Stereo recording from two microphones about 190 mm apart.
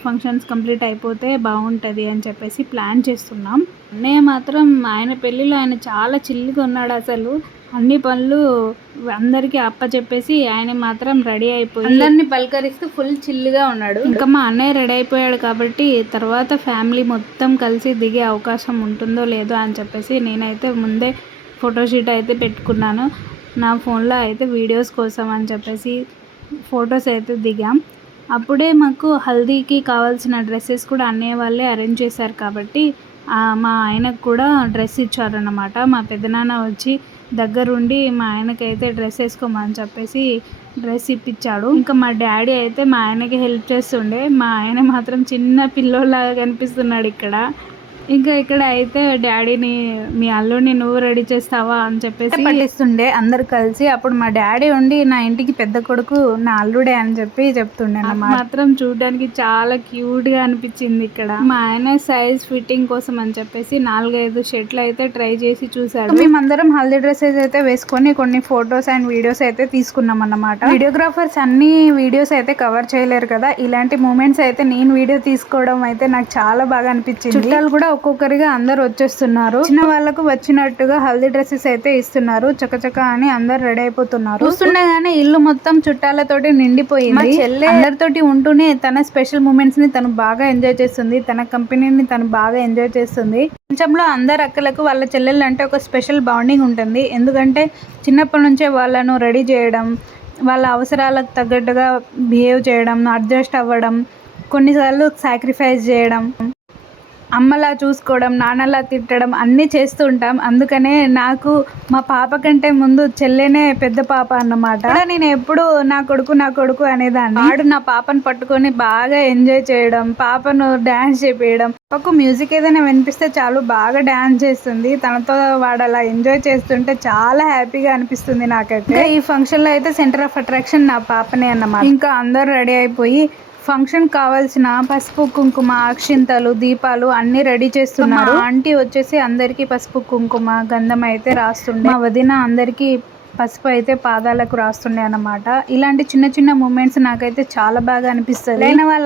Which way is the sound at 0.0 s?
20° right (ahead or behind).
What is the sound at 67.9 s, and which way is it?
A woman's voice, 15° right (ahead or behind).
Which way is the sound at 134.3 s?
5° right (ahead or behind).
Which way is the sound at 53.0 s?
10° right (ahead or behind).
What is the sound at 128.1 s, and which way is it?
A woman's voice, 5° right (ahead or behind).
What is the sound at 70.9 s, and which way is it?
A woman's voice, 20° right (ahead or behind).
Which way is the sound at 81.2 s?
5° right (ahead or behind).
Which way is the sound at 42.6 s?
15° right (ahead or behind).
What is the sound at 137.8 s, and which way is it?
A woman's voice, 5° right (ahead or behind).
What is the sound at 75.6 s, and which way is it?
A woman's voice, 10° right (ahead or behind).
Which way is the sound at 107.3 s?
5° right (ahead or behind).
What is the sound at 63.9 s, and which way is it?
A woman's voice, 20° right (ahead or behind).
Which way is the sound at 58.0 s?
20° right (ahead or behind).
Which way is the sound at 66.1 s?
10° right (ahead or behind).